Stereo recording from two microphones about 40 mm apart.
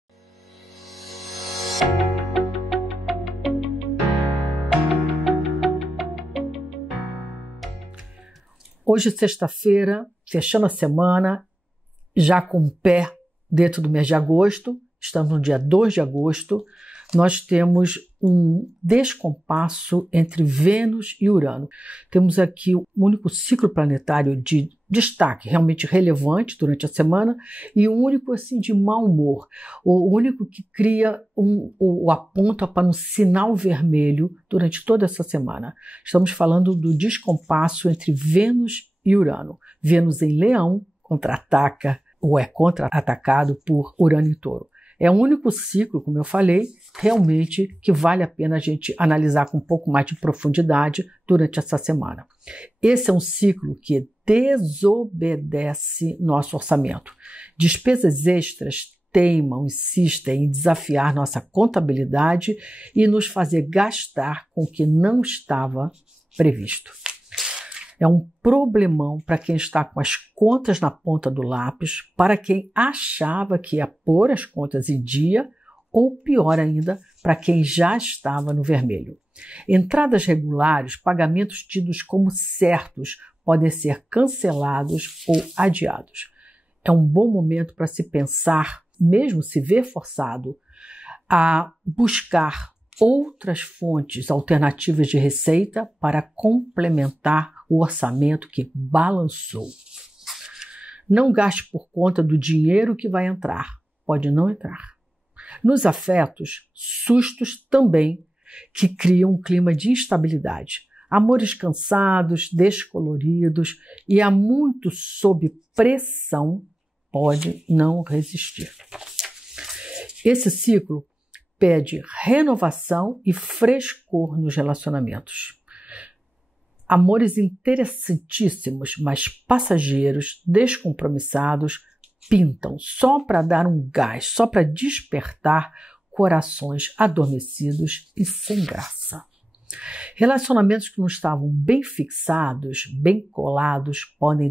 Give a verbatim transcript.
Hoje, sexta-feira, fechando a semana, já com o pé dentro do mês de agosto, estamos no dia dois de agosto, nós temos um descompasso entre Vênus e Urano. Temos aqui o único ciclo planetário de destaque, realmente relevante durante a semana, e o único assim, de mau humor, o único que cria um, o aponta para um sinal vermelho durante toda essa semana. Estamos falando do descompasso entre Vênus e Urano. Vênus em Leão contra-ataca ou é contra-atacado por Urano em Touro. É o único ciclo, como eu falei, realmente que vale a pena a gente analisar com um pouco mais de profundidade durante essa semana. Esse é um ciclo que desobedece nosso orçamento. Despesas extras teimam, insistem em desafiar nossa contabilidade e nos fazer gastar com o que não estava previsto. É um problemão para quem está com as contas na ponta do lápis, para quem achava que ia pôr as contas em dia, ou pior ainda, para quem já estava no vermelho. Entradas regulares, pagamentos tidos como certos, podem ser cancelados ou adiados. É um bom momento para se pensar, mesmo se ver forçado, a buscar outras fontes alternativas de receita para complementar o orçamento que balançou. Não gaste por conta do dinheiro que vai entrar, pode não entrar. Nos afetos, sustos também que criam um clima de instabilidade. Amores cansados, descoloridos e há muito sob pressão, pode não resistir. Esse ciclo pede renovação e frescor nos relacionamentos. Amores interessantíssimos, mas passageiros, descompromissados, pintam só para dar um gás, só para despertar corações adormecidos e sem graça. Relacionamentos que não estavam bem fixados, bem colados, podem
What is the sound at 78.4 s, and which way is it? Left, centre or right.
Speech, centre.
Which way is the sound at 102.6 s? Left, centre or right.
Right.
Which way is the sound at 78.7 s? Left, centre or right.
Right.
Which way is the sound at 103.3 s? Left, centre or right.
Right.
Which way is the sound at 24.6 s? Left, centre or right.
Right.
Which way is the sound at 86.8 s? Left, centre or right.
Right.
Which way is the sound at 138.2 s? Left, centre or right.
Centre.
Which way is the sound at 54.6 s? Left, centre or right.
Centre.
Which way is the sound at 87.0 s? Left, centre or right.
Right.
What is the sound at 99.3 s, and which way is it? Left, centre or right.
Speech, right.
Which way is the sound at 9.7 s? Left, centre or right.
Right.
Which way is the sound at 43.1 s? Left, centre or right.
Right.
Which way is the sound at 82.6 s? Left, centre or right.
Right.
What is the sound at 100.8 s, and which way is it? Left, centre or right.
Speech, right.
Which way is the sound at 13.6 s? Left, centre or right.
Right.